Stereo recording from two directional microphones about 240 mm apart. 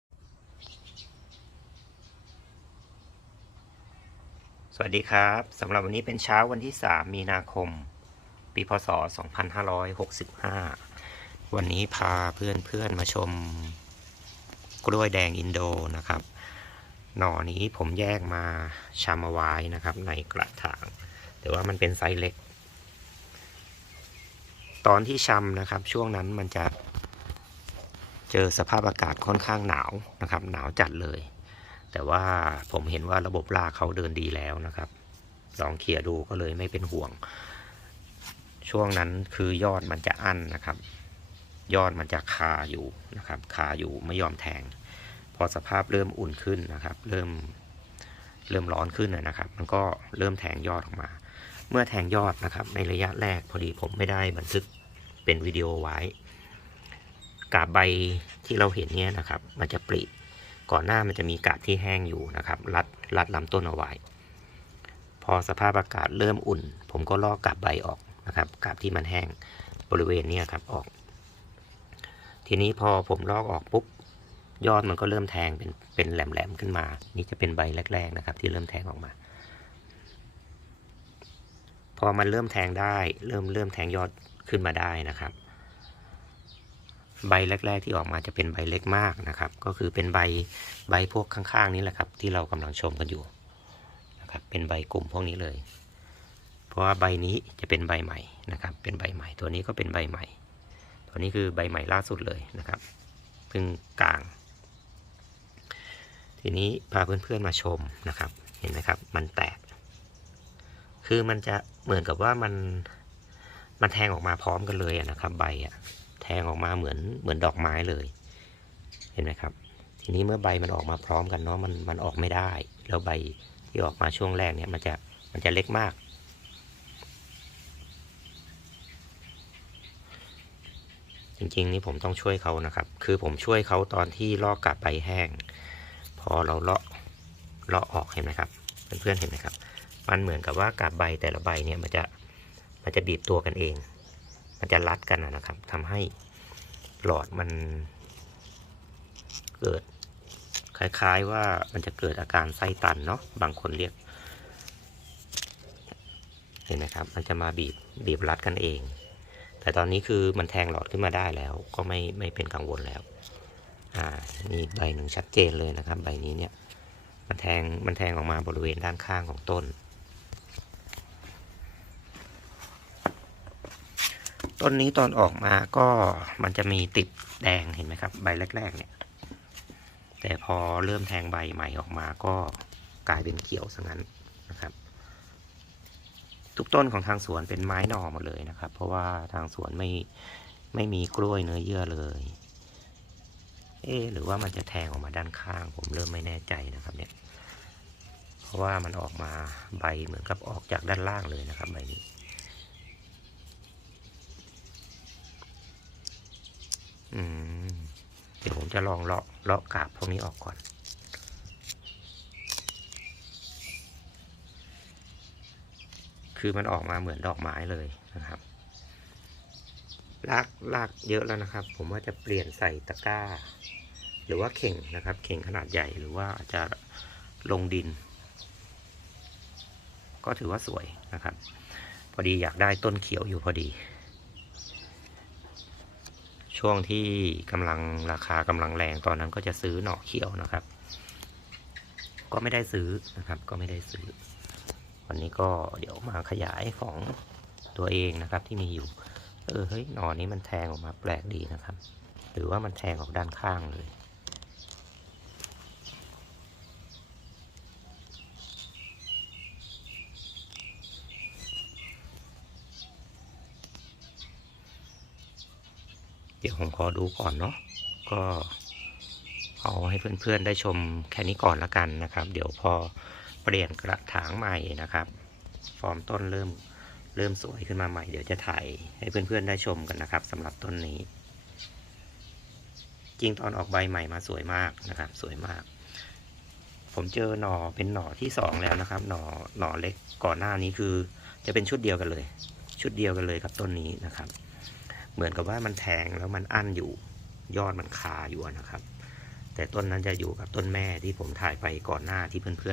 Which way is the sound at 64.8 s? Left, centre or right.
Centre.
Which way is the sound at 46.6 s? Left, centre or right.
Centre.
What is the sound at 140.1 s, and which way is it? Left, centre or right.
Speech, centre.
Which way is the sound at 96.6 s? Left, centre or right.
Centre.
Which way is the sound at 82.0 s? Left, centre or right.
Centre.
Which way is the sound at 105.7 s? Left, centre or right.
Centre.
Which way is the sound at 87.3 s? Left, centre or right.
Centre.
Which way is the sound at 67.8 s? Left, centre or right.
Centre.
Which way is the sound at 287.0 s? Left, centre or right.
Centre.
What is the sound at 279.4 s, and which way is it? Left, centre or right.
Speech, centre.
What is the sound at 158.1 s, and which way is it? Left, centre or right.
Speech, centre.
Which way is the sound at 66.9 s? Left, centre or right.
Centre.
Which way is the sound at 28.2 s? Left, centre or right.
Centre.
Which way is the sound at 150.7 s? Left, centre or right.
Centre.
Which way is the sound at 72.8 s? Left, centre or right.
Centre.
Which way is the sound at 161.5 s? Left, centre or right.
Centre.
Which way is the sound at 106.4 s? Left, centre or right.
Centre.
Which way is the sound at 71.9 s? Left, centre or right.
Centre.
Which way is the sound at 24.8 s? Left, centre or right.
Centre.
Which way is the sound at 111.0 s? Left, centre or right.
Centre.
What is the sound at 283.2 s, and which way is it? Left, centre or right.
Speech, centre.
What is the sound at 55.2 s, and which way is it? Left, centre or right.
Speech, centre.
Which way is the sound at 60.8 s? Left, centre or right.
Centre.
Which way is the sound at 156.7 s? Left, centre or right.
Centre.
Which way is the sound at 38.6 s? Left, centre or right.
Centre.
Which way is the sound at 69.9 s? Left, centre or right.
Centre.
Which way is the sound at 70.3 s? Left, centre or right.
Left.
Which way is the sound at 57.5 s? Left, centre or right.
Centre.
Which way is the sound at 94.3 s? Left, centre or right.
Right.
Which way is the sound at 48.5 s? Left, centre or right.
Centre.